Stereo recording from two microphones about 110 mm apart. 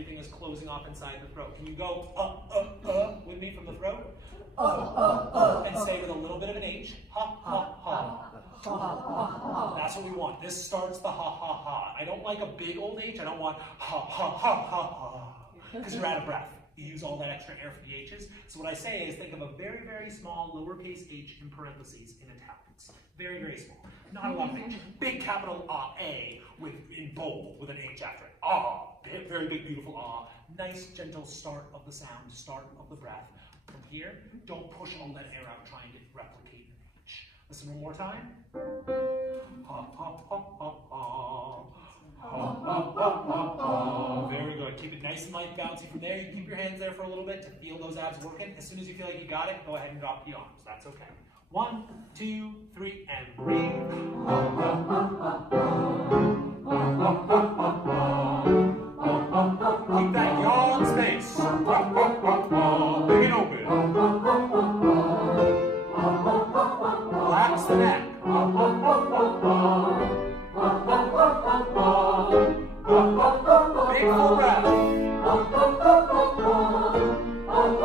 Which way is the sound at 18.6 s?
25° right (ahead or behind).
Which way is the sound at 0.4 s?
25° right (ahead or behind).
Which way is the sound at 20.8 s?
30° right (ahead or behind).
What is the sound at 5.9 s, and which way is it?
A man's voice, 30° right (ahead or behind).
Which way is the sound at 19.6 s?
30° right (ahead or behind).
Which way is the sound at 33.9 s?
30° right (ahead or behind).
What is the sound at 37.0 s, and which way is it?
Speech, 30° right (ahead or behind).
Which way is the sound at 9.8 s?
30° right (ahead or behind).